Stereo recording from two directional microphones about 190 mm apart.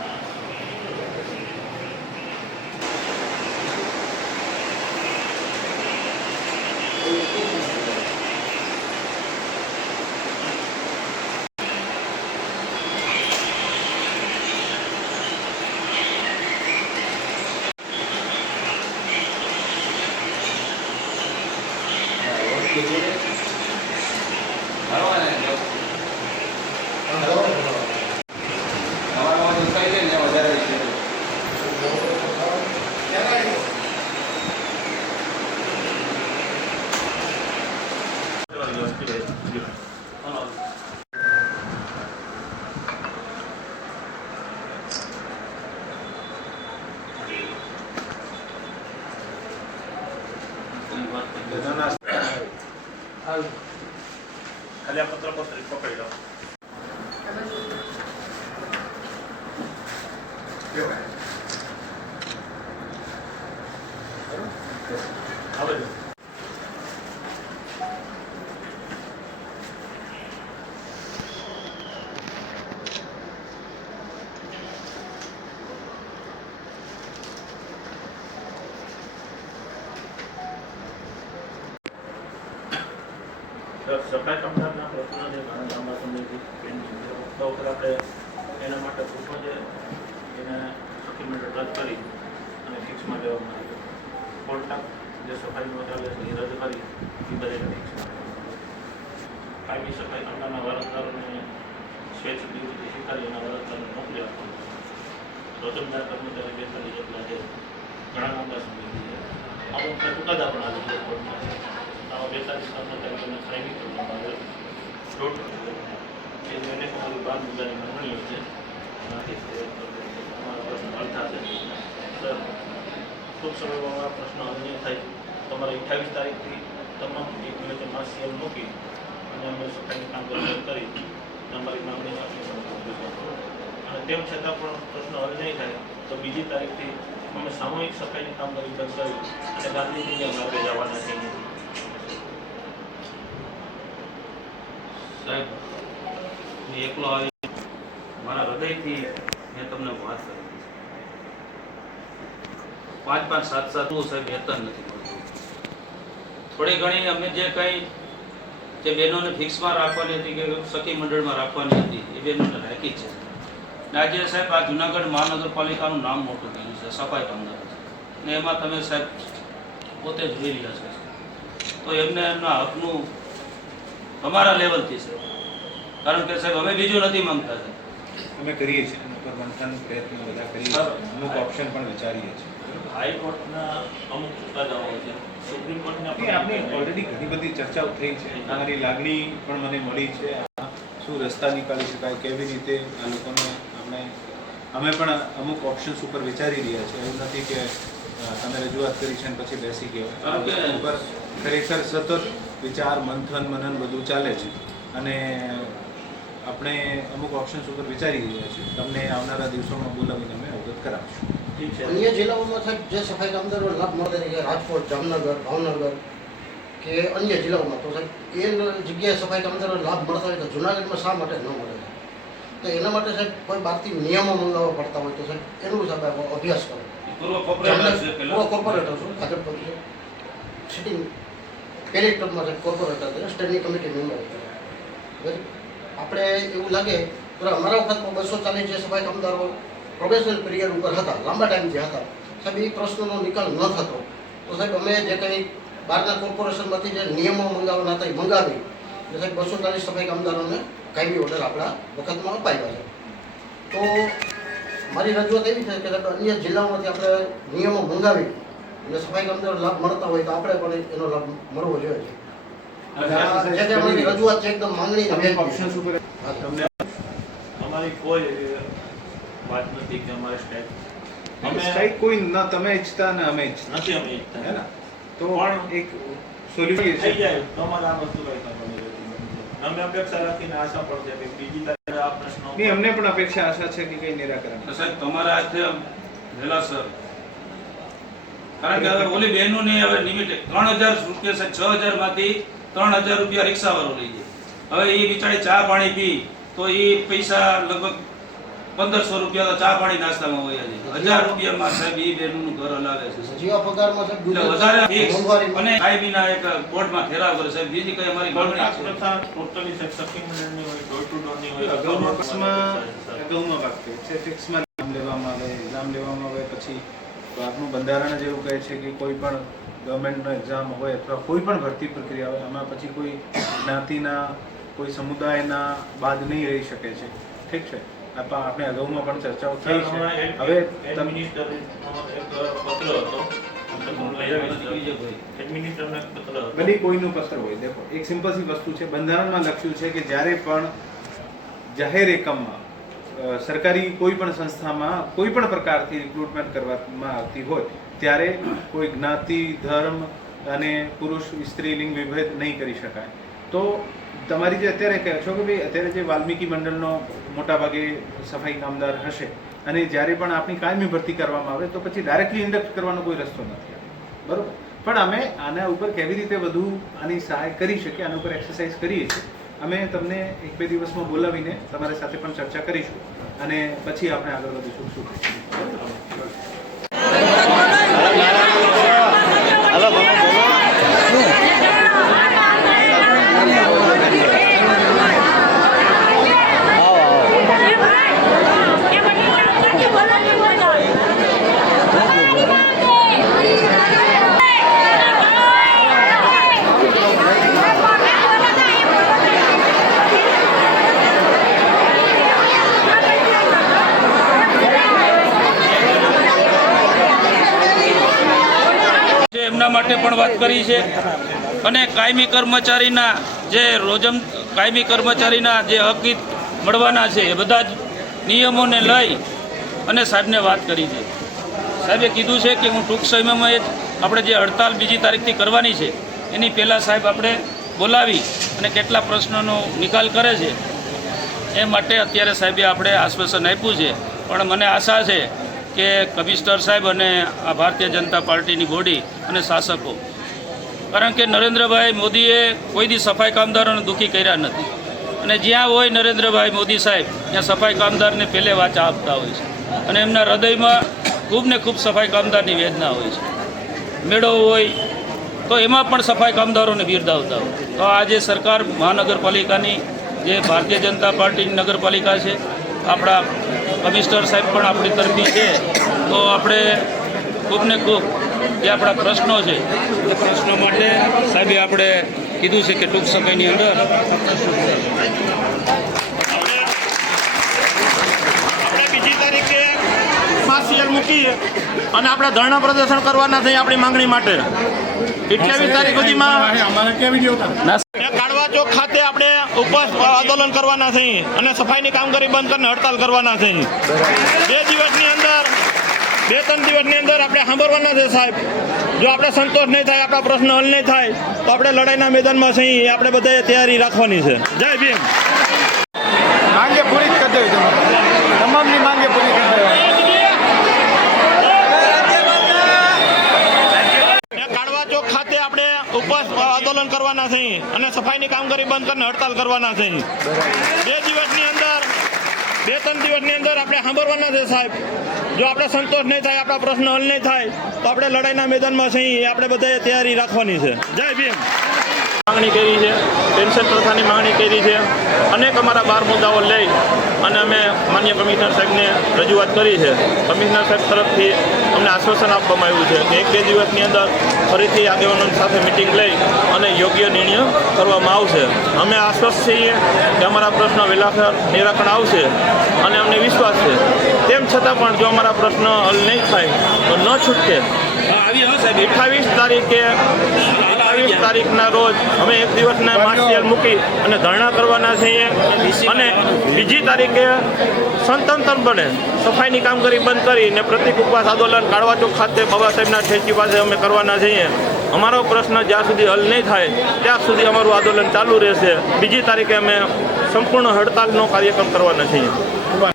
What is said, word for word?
ખાલી આ પત્ર પત્ર પકડી લો. આવે છે સફાઈ કામદારના પ્રશ્નો જે ઘણા લાંબા સમયથી પેન્ડિંગ છે તો ઉપર આપણે એના માટે ગ્રુપો છે એને ડોક્યુમેન્ટ રદ કરી અને ફિક્સમાં લેવામાં આવી કોન્ટ્રાક્ટ જે સફાઈનો ચાલે છે એ રદ કરી એ બધાને ફિક્સમાં કાયમી સફાઈ કામદારના વારસદારોને સ્વેચ્છ નિવૃત્તિ સ્વીકારી એના વારસદારોને મોકલી આપવાનું. રોજમદાર કર્મચારી બેતાલીસ જેટલા છે ઘણા લાંબા સમયથી છે અમુક ચુકાદા પણ આવી છે કોર્ટમાં. બેતાલીસ કર્મચારીઓને સૈનિક કરવામાં આવે ટોટલ એ એને અમારી બાર મુદ્દાની માંગણીઓ છે અમારા પ્રશ્ન હલ થશે. સર ટૂંક સમયમાં આ પ્રશ્ન હલ નહીં થાય તમારે અઠ્યાવીસ તારીખથી તમામ એક મિનિટમાં સીએમ મૂકી અને અમે સફાઈની કામગીરી કરી અમારી માંગણી અને તેમ છતાં પણ પ્રશ્ન હલ નહીં થાય તો બીજી તારીખથી અમે સામૂહિક સફાઈની કામગીરી બંધ કરી અને ગાંધીજીના માર્ગે જવાના છીએ. સાહેબ હું એકલો આવી મારા હૃદયથી મેં તમને વાત કરી પાંચ પાંચ સાત સાતનું સાહેબ વેતન નથી મળતું. થોડી ઘણી અમે જે કંઈ જે બહેનોને ફિક્સમાં રાખવાની હતી કે સખી મંડળમાં રાખવાની હતી એ બહેનોને રાખી છે. ને આજે સાહેબ આ જુનાગઢ મહાનગરપાલિકાનું નામ મોટું થયું છે સફાઈ કામદાર ને એમાં તમે સાહેબ પોતે જોઈ રહ્યા છો તો એમને એમના હકનું અમારા લેવલથી છે કારણ કે સાહેબ અમે બીજું નથી માંગતા છે અમે કરીએ છીએ ઉપર મંથન પ્રયત્ન બધા કરીએ છીએ અમુક ઓપ્શન પણ વિચારીએ છીએ. હાઈકોર્ટના અમુક ચુકાદાઓ છે સુપ્રીમ કોર્ટના આપણે ઓલરેડી ઘણી બધી ચર્ચાઓ થઈ છે તમારી લાગણી પણ મને મળી છે શું રસ્તા નીકાળી શકાય કેવી રીતે આ લોકોને અમે અમે પણ અમુક ઓપ્શન્સ ઉપર વિચારી રહ્યા છીએ. એવું નથી કે તમે રજૂઆત કરી છે અને પછી બેસી ગયા ઉપર ખરેખર સતત વિચાર મંથન મનન બધું ચાલે છે અને આપણે અમુક ઓપ્શન્સ ઉપર વિચારી રહ્યા છીએ. તમને આવનારા દિવસોમાં બોલાવીને અમે અવગત કરાવીશું. ઠીક છે. અન્ય જિલ્લાઓમાં સાહેબ જે સફાઈ કામદારો લાભ મળતા છે રાજકોટ જામનગર ભાવનગર કે અન્ય જિલ્લાઓમાં તો સાહેબ એ જગ્યાએ સફાઈ કામદારો લાભ મળતા હોય તો જૂનાગઢમાં શા માટે ન મળે છે તો એના માટે સાહેબ કોઈ બહારથી નિયમો મંગાવવા પડતા હોય તો સાહેબ એનું સાહેબ અભ્યાસ કરો. પૂર્વ કોર્પોરેટર છું ભાજપ પક્ષે સિટિંગ પહેલી ટર્મમાં સાહેબ કોર્પોરેટર હતા સ્ટેન્ડિંગ કમિટી મેમ્બર હતા. આપણે એવું લાગે તો અમારા વખતમાં બસો ચાલીસ જે સફાઈ કામદારો પ્રોબેશનલ પીરિયડ ઉપર હતા લાંબા ટાઈમ જે હતા સાહેબ એ પ્રશ્નનો નિકાલ ન થતો તો સાહેબ અમે જે કંઈ બહારના કોર્પોરેશનમાંથી જે નિયમો મંગાવવાના હતા એ મંગાવી એટલે સાહેબ બસો ચાલીસ સફાઈ કામદારોને કાયમી ઓર્ડર આપણા વખતમાં અપાવ્યા છે. તો મારી રજૂઆત એવી છે કે અન્ય જિલ્લાઓમાંથી આપણે નિયમો મંગાવી અને સફાઈ કામદારો લાભ મળતા હોય તો આપણે પણ એનો લાભ મળવો જોઈએ છે. અમારી રજૂઆત છે એકદમ માંગણી તમને અમારી કોઈ વાત નથી કે અમારે સ્ટ્રાઇક અમે સ્ટ્રાઇક કોઈ ન તમે ઈચ્છતા ને અમે ઈચ્છતા નથી અમે ઈચ્છતા હે ને તો પણ એક સોલ્યુશન થઈ જાય તમારે આ વસ્તુ કઈ કરવાની અમે અપેક્ષા રાખીને આશા પણ છે કે બીજી તારીખે આ પ્રશ્નો નહીં અમને પણ અપેક્ષા આશા છે કે કઈ નિરાકરણ તો સાહેબ તમારા હાથે વેલા સર કારણ કે હવે ઓલી બહેનોને હવે લિમિટ ત્રણ હજાર રૂપિયા છે છ હજાર માંથી ત્રણ હજાર રૂપિયા રિક્ષા વાળો લઈ જાય. હવે એ બિચારી ચા પાણી પી તો એ પૈસા લગભગ પંદરસો રૂપિયા તો ચા પાણી નાસ્તામાં હોય છે, હજાર રૂપિયામાં સાહેબ એ બેનું ઘર હલાવે છે. સજીવા પગારમાં સાહેબ વધારે અને સાહેબીના એક બોર્ડમાં ઠેરાવ કરે સાહેબ. બીજી કઈ અમારી માંગણી સુરક્ષા ટોટલી સાહેબ સપ્લિમેન્ટની હોય, ડોર ટુ ડોરની હોય. અગાઉના પક્ષમાં અગાઉનો ભાગ છે ટેક્સમાં નામ લેવામાં આવે, એક્ઝામ લેવામાં આવે, પછી આપનું બંધારણ જ એવું કહે છે કે કોઈ પણ ગવર્મેન્ટનો એક્ઝામ હોય અથવા કોઈ પણ ભરતી પ્રક્રિયા હોય આમાં પછી કોઈ જ્ઞાતિના કોઈ સમુદાયના બાદ નહીં રહી શકે છે. ઠીક છે, આપણે અગાઉમાં પણ ચર્ચાઓ થઈ છે. હવે એડમિનિસ્ટ્રેટરનો એક પત્ર હતો, એડમિનિસ્ટ્રેટરનો એક પત્ર હતો, બની કોઈનું પત્ર હોય. દેખો એક સિમ્પલ સી વસ્તુ છે, બંધારણમાં લખ્યું છે કે જ્યારે પણ જાહેર એકમમાં સરકારી કોઈ પણ સંસ્થામાં કોઈ પણ પ્રકારથી રિક્રુટમેન્ટ કરવામાં આવતી હોય ત્યારે કોઈ જ્ઞાતિ, ધર્મ અને પુરુષ સ્ત્રીલિંગ વિભેદ નહીં કરી શકાય. તો તમારી જે અત્યારે કહે છો કે ભાઈ અત્યારે જે વાલ્મીકી મંડળનો મોટાભાગે સફાઈ કામદાર હશે અને જ્યારે પણ આપણી કાયમી ભરતી કરવામાં આવે તો પછી ડાયરેક્ટલી ઇન્ડક્ટ કરવાનો કોઈ રસ્તો નથી, બરાબર. પણ અમે આના ઉપર કેવી રીતે વધુ આની સહાય કરી શકીએ આના ઉપર એક્સરસાઇઝ કરીએ છીએ. અમે તમને એક બે દિવસમાં બોલાવીને તમારી સાથે પણ ચર્ચા કરીશું અને પછી આપણે આગળ વધીશું. શું એમના માટે પણ વાત કરી છે. અને કાયમી કર્મચારીના જે રોજમ કાયમી કર્મચારીના જે હક મળવાના છે એ બધા જ નિયમોને લઈ અને સાહેબને વાત કરી છે. સાહેબે કીધું છે કે હું ટૂંક સમયમાં જ આપણે જે હડતાલ બીજી તારીખથી કરવાની છે એની પહેલાં સાહેબ આપણે બોલાવી અને કેટલા પ્રશ્નોનો નિકાલ કરે છે એ માટે અત્યારે સાહેબે આપણે આશ્વાસન આપ્યું છે. પણ મને આશા છે કે કમિશનર સાહેબ અને આ ભારતીય જનતા પાર્ટીની બોડી અને શાસકો, કારણ કે નરેન્દ્રભાઈ મોદીએ કોઈ દી સફાઈ કામદારોને દુઃખી કર્યા નથી અને જ્યાં હોય નરેન્દ્રભાઈ મોદી સાહેબ ત્યાં સફાઈ કામદારને પહેલે વાચા આપતા હોય છે અને એમના હૃદયમાં ખૂબ ને ખૂબ સફાઈ કામદારની વેદના હોય છે. મેળો હોય તો એમાં પણ સફાઈ કામદારોને બિરદાવતા હોય. તો આ જે સરકાર મહાનગરપાલિકાની જે ભારતીય જનતા પાર્ટીની નગરપાલિકા છે, આપણા કમિશનર સાહેબ પણ આપણી તરફી છે, તો આપણે ખૂબ ને ખૂબ જે આપણા પ્રશ્નો છે એ પ્રશ્નો માટે સાહેબે આપણે કીધું છે કે ટૂંક સમયની અંદર આપણે બીજી તારીખે પાસિયર મૂકીએ અને આપણે ધરણા પ્રદર્શન કરવાના થઈ આપણી માંગણી માટે. અઠ્યાવીસ તારીખ સુધીમાં કાળવા ચોક ખાતે આપણે ઉપવાસ આંદોલન કરવાના થઈ અને સફાઈની કામગીરી બંધ કરીને હડતાલ કરવાના થઈ. બે દિવસની અંદર બે ત્રણ દિવસની અંદર આપણે સાંભળવાના છે સાહેબ. જો આપણે સંતોષ નહીં થાય, આપણા પ્રશ્ન હલ નહીં થાય તો આપણે લડાઈના મેદાનમાં સહી આપણે બધાએ તૈયારી રાખવાની છે. જય ભીમ. માંગે પૂરી કરી દેવી, તમામની માંગે પૂરી કરી દેવી. કાળવા ચોક ખાતે આપણે ઉપવાસ આંદોલન કરવાના થઈ અને સફાઈની કામગીરી બંધ કરીને હડતાલ કરવાના થઈ. બે દિવસની અંદર બે ત્રણ દિવસની અંદર આપણે સાંભળવાના છે સાહેબ. જો આપણે સંતોષ નહીં થાય, આપણા પ્રશ્ન હલ નહીં થાય તો આપણે લડાઈના મેદાનમાં સહી આપણે બધાએ તૈયારી રાખવાની છે. જય ભીમ. માંગણી કરી છે, પેન્શન પ્રથાની માંગણી કરી છે, અનેક અમારા બાર મુદ્દાઓ લઈ અને અમે માન્ય કમિશનર સાહેબને રજૂઆત કરી છે. કમિશનર સાહેબ તરફથી અમને આશ્વાસન આપવામાં આવ્યું છે કે એક બે દિવસની અંદર ફરીથી આગેવાનો સાથે મિટિંગ લઈ અને યોગ્ય નિર્ણય કરવામાં આવશે. અમે આશ્વસ્ત છીએ કે અમારા પ્રશ્ન વહેલા નિરાકરણ આવશે અને અમને વિશ્વાસ છે. તેમ છતાં પણ જો અમારા પ્રશ્ન હલ નહીં થાય તો ન છૂટકે અઠ્ઠાવીસ તારીખે અઠ્ઠાવીસ તારીખના રોજ અમે એક દિવસના માર્ચિયલ મૂકી અને ધરણા કરવાના છીએ અને બીજી તારીખે સ્વતંત્રપણે સફાઈની કામગીરી બંધ કરીને પ્રતિક ઉપવાસ આંદોલન કાળવા ચોક ખાતે બાબા સાહેબના ઠેકી પાસે અમે કરવાના છીએ. અમારો પ્રશ્ન જ્યાં સુધી હલ નહીં થાય ત્યાં સુધી અમારું આંદોલન ચાલુ રહેશે. બીજી તારીખે અમે સંપૂર્ણ હડતાલનો કાર્યક્રમ કરવાના છીએ.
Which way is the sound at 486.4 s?
15° right (ahead or behind).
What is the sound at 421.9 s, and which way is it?
A man's voice, centre (ahead or behind).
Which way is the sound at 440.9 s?
Centre (ahead or behind).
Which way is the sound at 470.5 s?
60° left (ahead or behind).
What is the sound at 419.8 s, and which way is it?
A man's voice, 5° left (ahead or behind).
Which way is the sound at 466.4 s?
Centre (ahead or behind).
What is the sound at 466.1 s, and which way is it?
A man's voice, centre (ahead or behind).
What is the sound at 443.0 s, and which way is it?
A man's voice, centre (ahead or behind).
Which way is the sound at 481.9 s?
5° left (ahead or behind).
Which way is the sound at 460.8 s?
Centre (ahead or behind).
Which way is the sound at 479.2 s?
45° left (ahead or behind).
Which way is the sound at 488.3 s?
45° left (ahead or behind).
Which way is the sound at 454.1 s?
Centre (ahead or behind).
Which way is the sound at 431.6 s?
Centre (ahead or behind).